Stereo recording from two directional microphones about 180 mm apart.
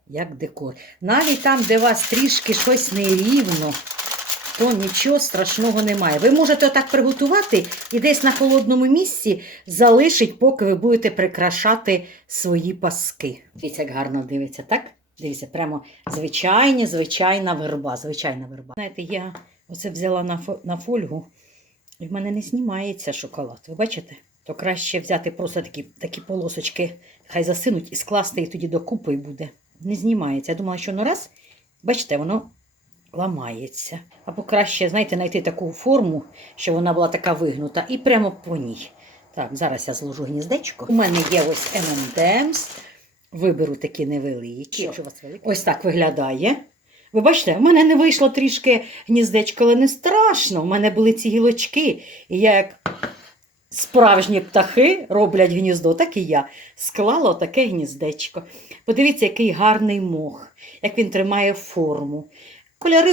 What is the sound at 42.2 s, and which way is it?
Speech, 55° right (ahead or behind).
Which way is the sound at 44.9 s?
50° right (ahead or behind).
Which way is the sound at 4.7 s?
55° right (ahead or behind).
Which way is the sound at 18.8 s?
40° right (ahead or behind).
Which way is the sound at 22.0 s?
40° right (ahead or behind).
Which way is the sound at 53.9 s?
35° right (ahead or behind).